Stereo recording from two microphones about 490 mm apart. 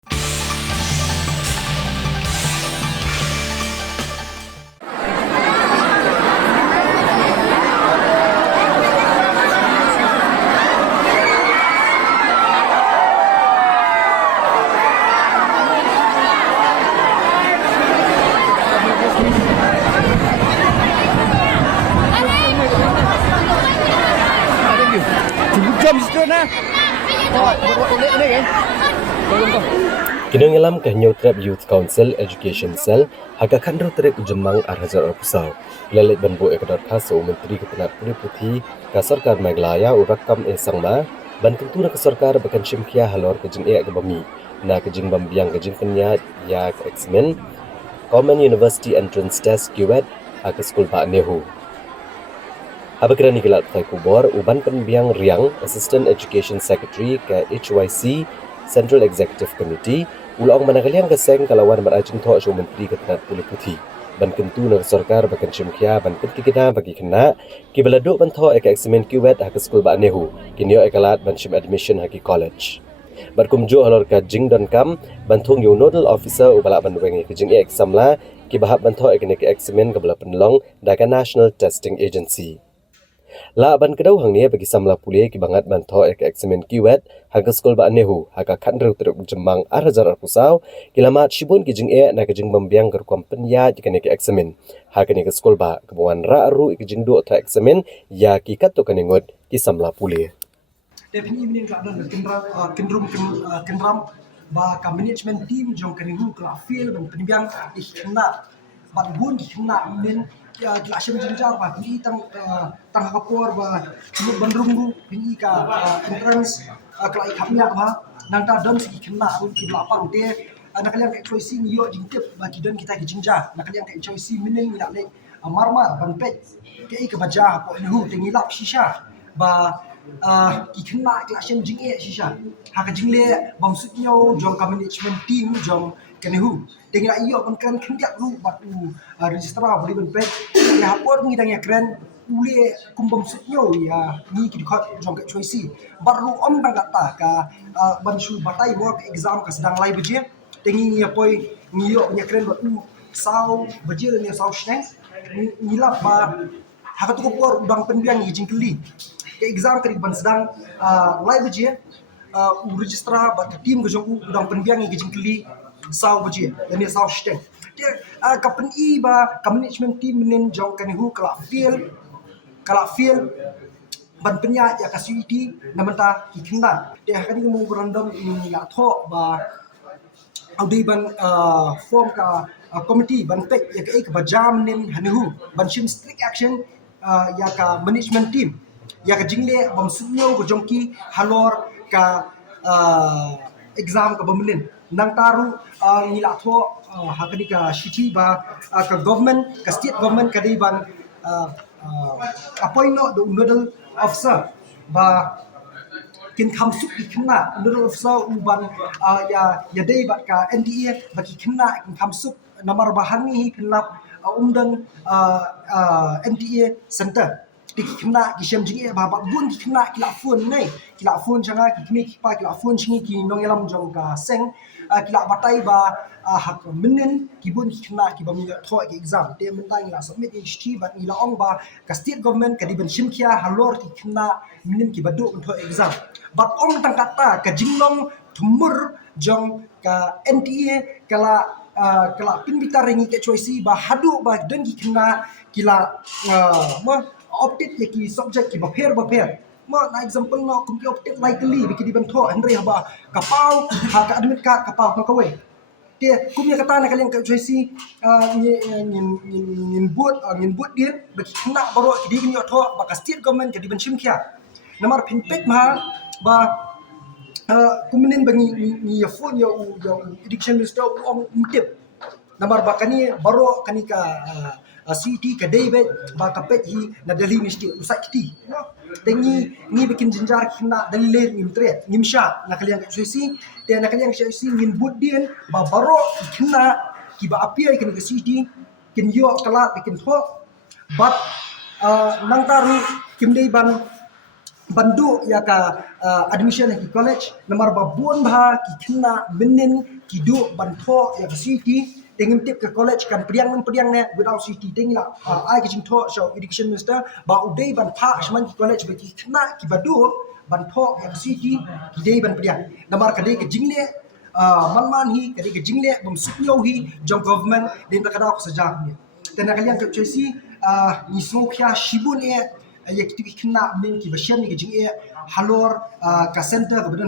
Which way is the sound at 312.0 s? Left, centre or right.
Right.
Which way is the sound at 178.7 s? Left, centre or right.
Right.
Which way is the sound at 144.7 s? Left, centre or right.
Right.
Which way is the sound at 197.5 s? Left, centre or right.
Right.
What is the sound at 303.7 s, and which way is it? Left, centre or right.
Speech, right.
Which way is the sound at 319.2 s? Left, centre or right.
Right.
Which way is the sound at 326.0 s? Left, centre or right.
Right.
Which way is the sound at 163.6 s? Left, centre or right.
Right.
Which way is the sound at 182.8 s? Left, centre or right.
Right.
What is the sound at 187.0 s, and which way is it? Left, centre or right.
Speech, right.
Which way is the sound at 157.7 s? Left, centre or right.
Right.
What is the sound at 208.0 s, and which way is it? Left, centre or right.
Speech, right.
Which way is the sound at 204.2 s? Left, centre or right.
Right.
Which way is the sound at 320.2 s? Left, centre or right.
Right.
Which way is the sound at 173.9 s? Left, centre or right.
Right.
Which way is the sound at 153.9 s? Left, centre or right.
Right.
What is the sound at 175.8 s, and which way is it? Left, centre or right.
A man's voice, right.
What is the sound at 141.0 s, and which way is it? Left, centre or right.
A man's voice, right.